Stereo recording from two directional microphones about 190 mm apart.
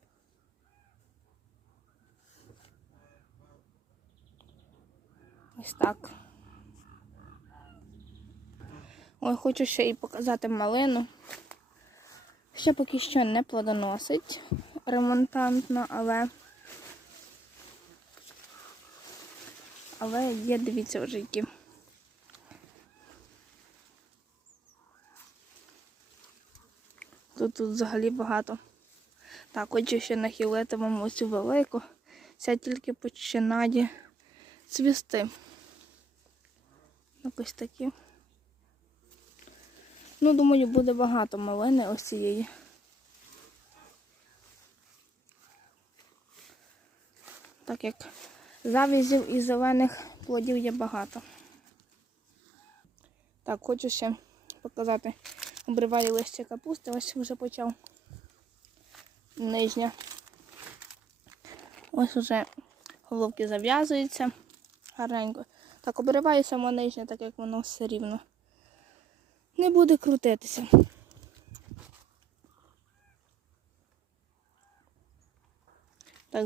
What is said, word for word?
Ось так. Ой, хочу ще і показати малину. Ще поки що не плодоносить ремонтантно, але але є, дивіться вже які. Тут, тут взагалі багато. Так, хочу ще на фіолетовому цю велику. Ця тільки починає цвісти. Ось такі. Ну, думаю, буде багато малини ось цієї. Так як завязів і зелених плодів є багато. Так, хочу ще показати. Обриваю листя капусти, ось вже почав. Нижня. Ось вже головки зав'язуються. Гарненько. Так, обриваю саме нижнє, так як воно все рівно не буде крутитися.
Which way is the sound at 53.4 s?
10° right (ahead or behind).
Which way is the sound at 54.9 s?
30° right (ahead or behind).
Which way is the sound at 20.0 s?
15° left (ahead or behind).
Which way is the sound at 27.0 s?
Centre (ahead or behind).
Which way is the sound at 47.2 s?
5° right (ahead or behind).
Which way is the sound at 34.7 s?
20° right (ahead or behind).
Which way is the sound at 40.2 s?
35° left (ahead or behind).